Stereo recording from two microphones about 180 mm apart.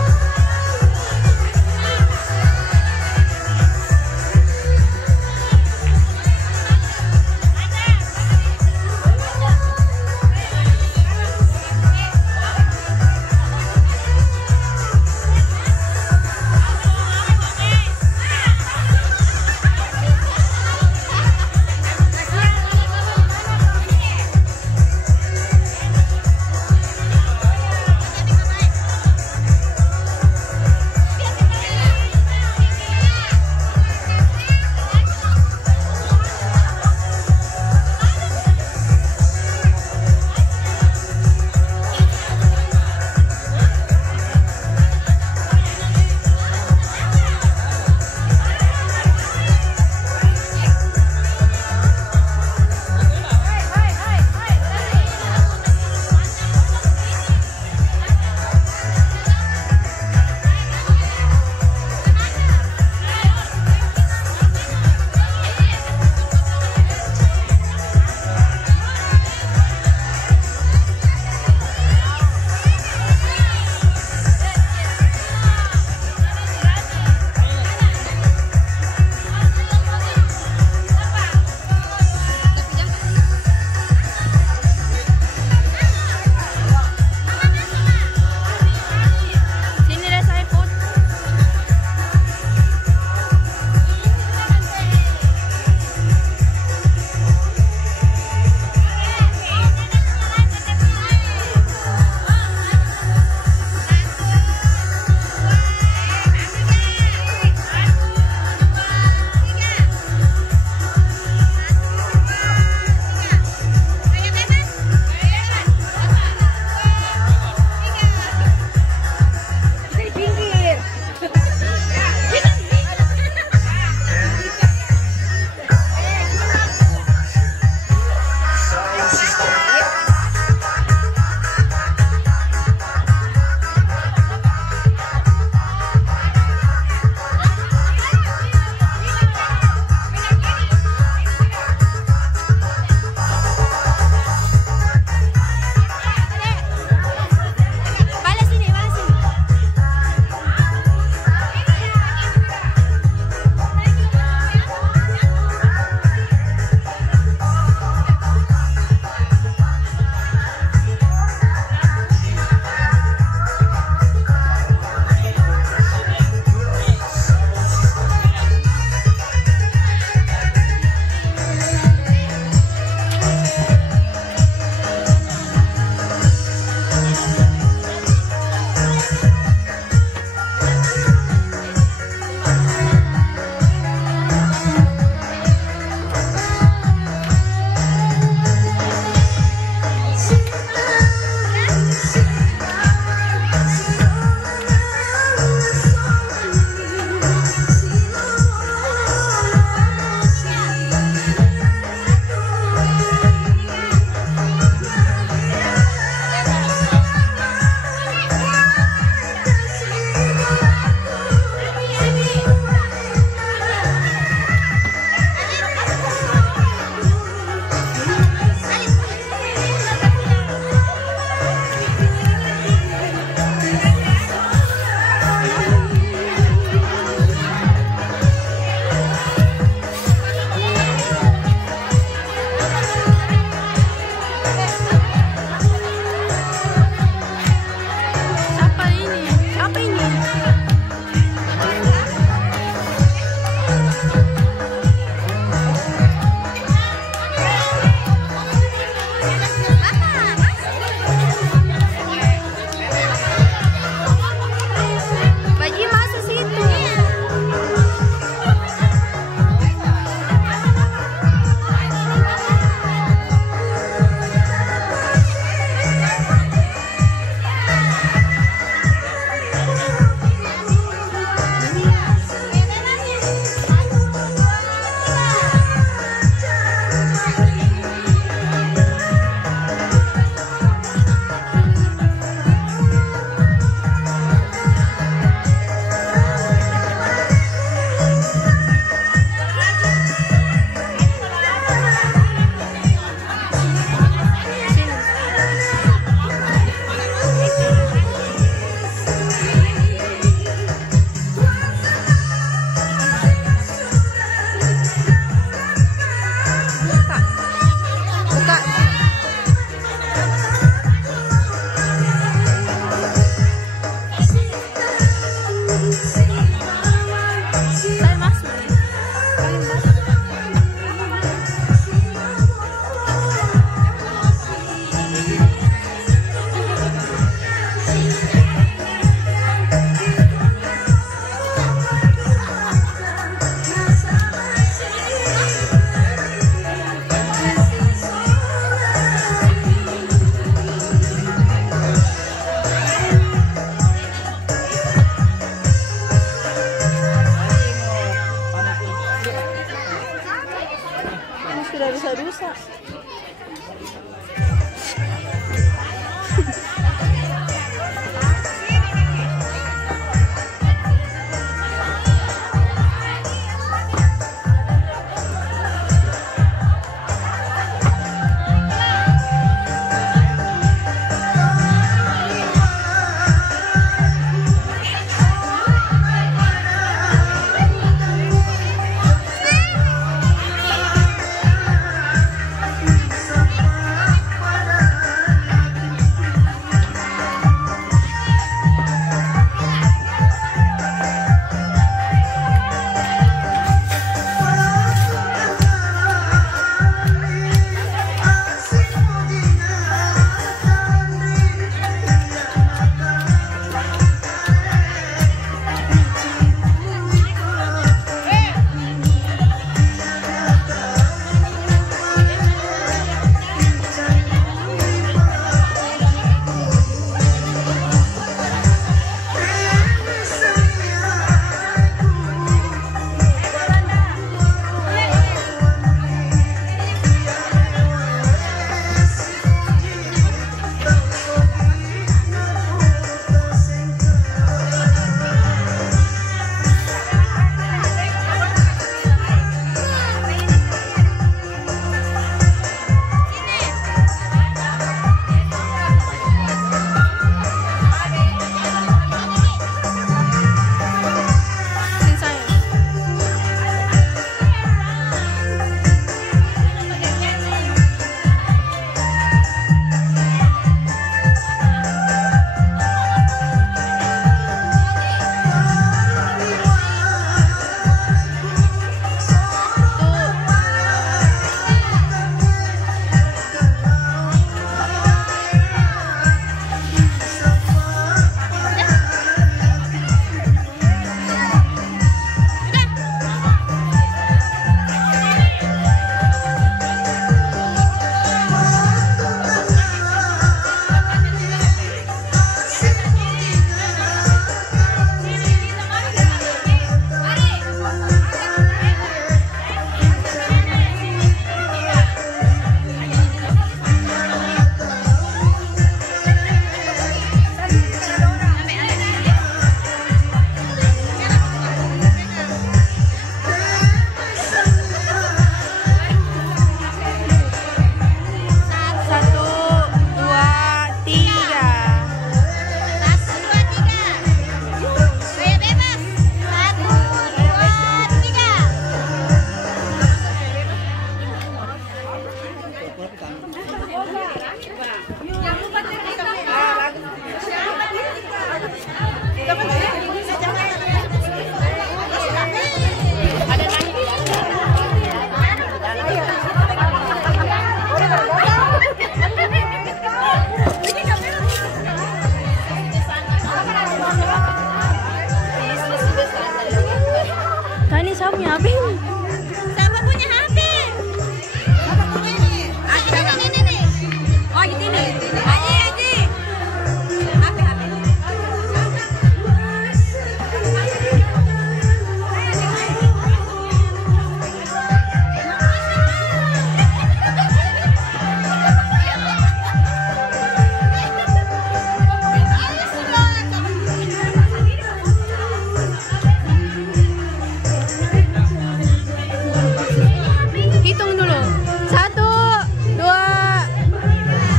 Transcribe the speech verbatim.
Sudah rusak-rusak.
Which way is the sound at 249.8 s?
55° left (ahead or behind).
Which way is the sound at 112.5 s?
60° right (ahead or behind).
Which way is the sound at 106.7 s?
45° right (ahead or behind).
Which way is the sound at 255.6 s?
10° right (ahead or behind).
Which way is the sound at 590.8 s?
20° left (ahead or behind).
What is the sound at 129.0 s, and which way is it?
Music, 15° right (ahead or behind).